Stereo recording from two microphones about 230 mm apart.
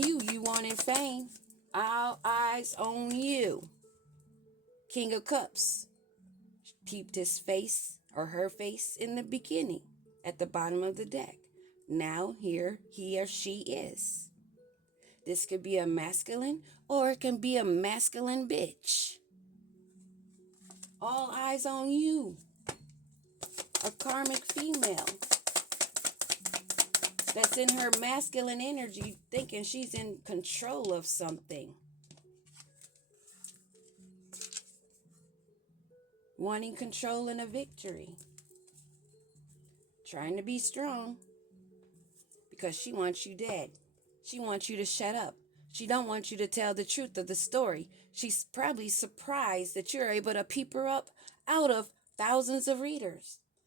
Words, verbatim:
You, you wanted fame. All eyes on you. King of Cups. Peeped his face or her face in the beginning at the bottom of the deck. Now here he or she is. This could be a masculine or it can be a masculine bitch. All eyes on you. A karmic female that's in her masculine energy thinking she's in control of something. Wanting control and a victory. Trying to be strong because she wants you dead. She wants you to shut up. She don't want you to tell the truth of the story. She's probably surprised that you're able to peep her up out of thousands of readers.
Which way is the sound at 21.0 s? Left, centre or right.
Right.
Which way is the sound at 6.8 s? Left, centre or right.
Right.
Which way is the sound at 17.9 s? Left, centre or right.
Right.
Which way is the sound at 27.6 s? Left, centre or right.
Centre.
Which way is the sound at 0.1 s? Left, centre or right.
Centre.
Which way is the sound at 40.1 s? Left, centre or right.
Right.